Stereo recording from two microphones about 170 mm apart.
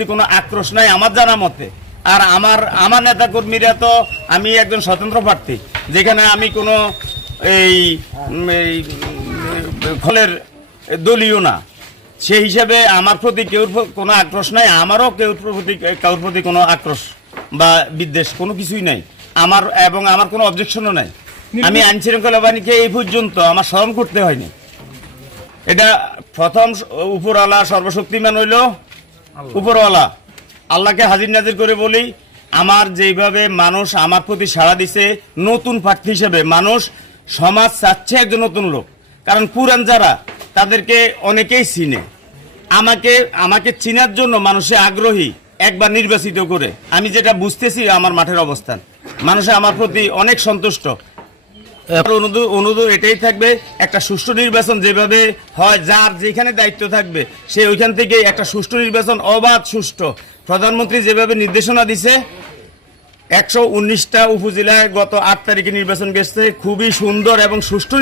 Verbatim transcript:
কোনো আক্রোশ নাই আমার জানা মতে। আর আমার আমার নেতা কর্মীরা তো, আমি একজন স্বতন্ত্র প্রার্থী, যেখানে আমি কোনো এই ফলের দলীয় না, সেই হিসাবে আমার প্রতি কেউর কোনো আক্রোশ নাই, আমারও কেউর প্রতি কারোর প্রতি কোনো আক্রোশ বা বিদ্বেষ কোনো কিছুই নাই আমার, এবং আমার কোনো অবজেকশনও নাই। আমি আইন শৃঙ্খলা বাহিনীকে এই পর্যন্ত আমার স্মরণ করতে হয়নি। এটা প্রথম উপরওয়ালা সর্বশক্তিমান হইল উপরওয়ালা, আল্লাহকে হাজির নাজির করে বলি, আমার যেইভাবে মানুষ আমার প্রতি সাড়া দিছে নতুন প্রার্থী হিসেবে, মানুষ সমাজ চাচ্ছে একজন নতুন লোক। কারণ পুরান যারা, তাদেরকে অনেকেই চিনে, আমাকে আমাকে চিনার জন্য মানুষে আগ্রহী একবার নির্বাচিত করে। আমি যেটা বুঝতেছি আমার মাঠের অবস্থান, মানুষে আমার প্রতি অনেক সন্তুষ্ট। অনুরোধ অনুরোধ এটাই থাকবে, একটা সুষ্ঠু নির্বাচন যেভাবে হয়, যার যেখানে দায়িত্ব থাকবে সে ওইখান থেকে একটা সুষ্ঠু নির্বাচন, অবাধ সুষ্ঠু, প্রধানমন্ত্রী যেভাবে নির্দেশনা দিছে, একশো উনিশটা উপজেলায় গত আট তারিখে নির্বাচন গেছে, খুবই সুন্দর এবং সুষ্ঠু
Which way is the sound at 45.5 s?
40° left (ahead or behind).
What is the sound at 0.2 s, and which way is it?
A man's voice, 40° left (ahead or behind).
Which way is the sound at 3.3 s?
40° left (ahead or behind).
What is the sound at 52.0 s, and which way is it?
A man's voice, 40° left (ahead or behind).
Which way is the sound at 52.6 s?
30° left (ahead or behind).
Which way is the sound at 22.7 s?
40° left (ahead or behind).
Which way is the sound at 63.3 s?
45° left (ahead or behind).